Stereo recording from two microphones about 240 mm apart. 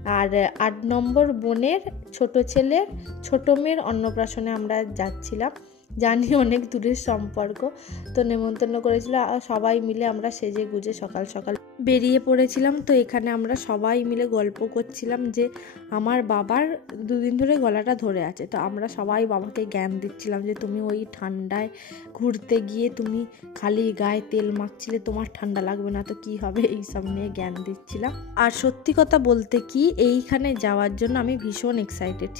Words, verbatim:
আর আট নম্বর বোনের ছোট ছেলের ছোট মেয়ের অন্নপ্রাশনে আমরা যাচ্ছিলাম। জানি অনেক দূরের সম্পর্ক, তো নেমন্তন্ন করেছিল, সবাই মিলে আমরা সেজে গুজে সকাল সকাল বেরিয়ে পড়েছিলাম। তো এখানে আমরা সবাই মিলে গল্প করছিলাম যে আমার বাবার দুদিন ধরে গলাটা ধরে আছে, তো আমরা সবাই বাবাকে জ্ঞান দিচ্ছিলাম যে তুমি ওই ঠান্ডায় ঘুরতে গিয়ে তুমি খালি গায়ে তেল মাখছিলে, তোমার ঠান্ডা লাগবে না তো কি হবে, এইসব নিয়ে জ্ঞান দিচ্ছিলাম। আর সত্যি কথা বলতে কি, এইখানে যাওয়ার জন্য আমি ভীষণ এক্সাইটেড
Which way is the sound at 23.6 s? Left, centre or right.
Left.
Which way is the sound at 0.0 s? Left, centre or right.
Left.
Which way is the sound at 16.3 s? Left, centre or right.
Left.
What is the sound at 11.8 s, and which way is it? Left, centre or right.
A woman's voice, left.